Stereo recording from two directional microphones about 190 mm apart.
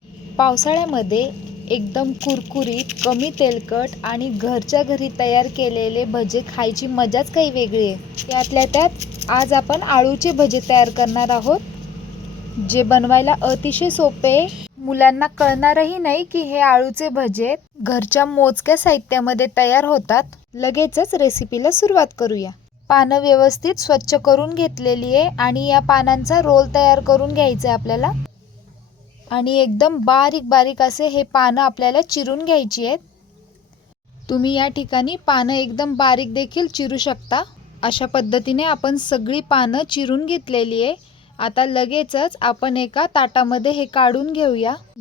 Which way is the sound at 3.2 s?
20° left (ahead or behind).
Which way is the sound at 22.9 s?
20° left (ahead or behind).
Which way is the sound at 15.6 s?
10° right (ahead or behind).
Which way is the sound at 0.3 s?
20° left (ahead or behind).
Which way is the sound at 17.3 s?
10° left (ahead or behind).